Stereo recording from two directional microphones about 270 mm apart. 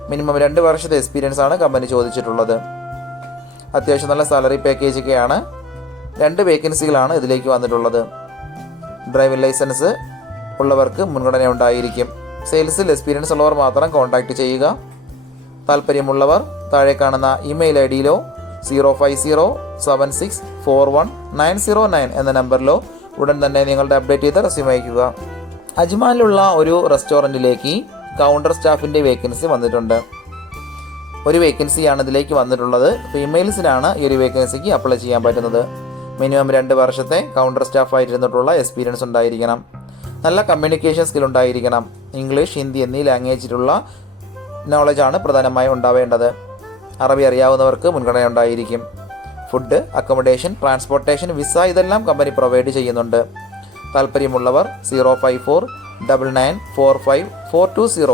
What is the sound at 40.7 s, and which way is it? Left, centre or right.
Speech, left.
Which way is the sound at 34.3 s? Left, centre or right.
Centre.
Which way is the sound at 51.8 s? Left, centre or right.
Centre.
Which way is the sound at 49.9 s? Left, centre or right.
Centre.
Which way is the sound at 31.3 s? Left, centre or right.
Centre.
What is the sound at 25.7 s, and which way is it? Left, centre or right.
Speech, centre.